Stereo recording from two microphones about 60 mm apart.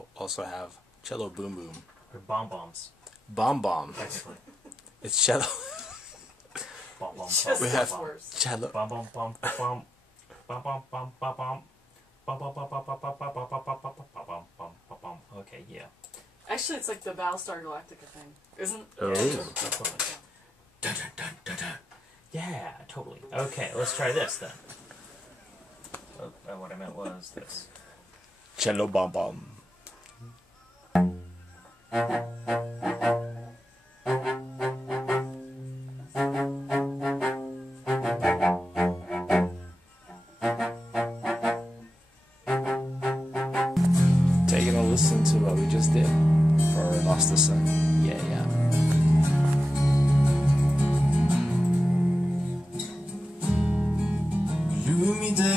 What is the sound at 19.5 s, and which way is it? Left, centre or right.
Speech, right.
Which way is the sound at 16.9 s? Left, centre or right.
Centre.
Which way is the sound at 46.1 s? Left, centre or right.
Centre.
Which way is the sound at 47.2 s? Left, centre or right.
Centre.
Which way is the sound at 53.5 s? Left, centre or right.
Centre.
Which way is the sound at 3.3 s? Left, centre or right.
Centre.